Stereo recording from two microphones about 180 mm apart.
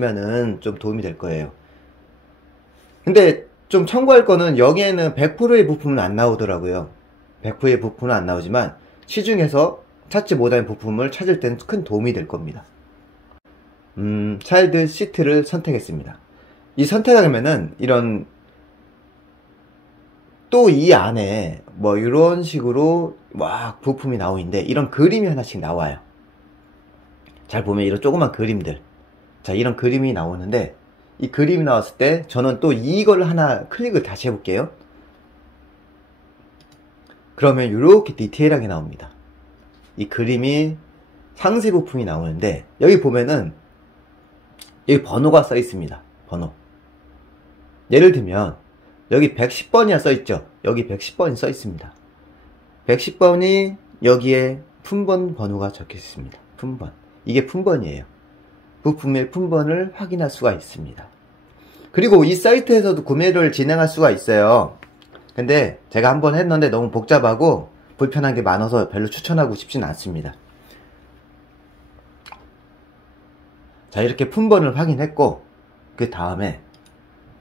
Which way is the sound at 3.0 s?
35° left (ahead or behind).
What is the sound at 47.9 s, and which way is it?
Speech, 35° left (ahead or behind).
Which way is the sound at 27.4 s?
35° left (ahead or behind).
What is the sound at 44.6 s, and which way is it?
Speech, 35° left (ahead or behind).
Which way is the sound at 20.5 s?
35° left (ahead or behind).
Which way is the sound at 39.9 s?
35° left (ahead or behind).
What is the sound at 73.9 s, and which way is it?
Speech, 30° left (ahead or behind).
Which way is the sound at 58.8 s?
30° left (ahead or behind).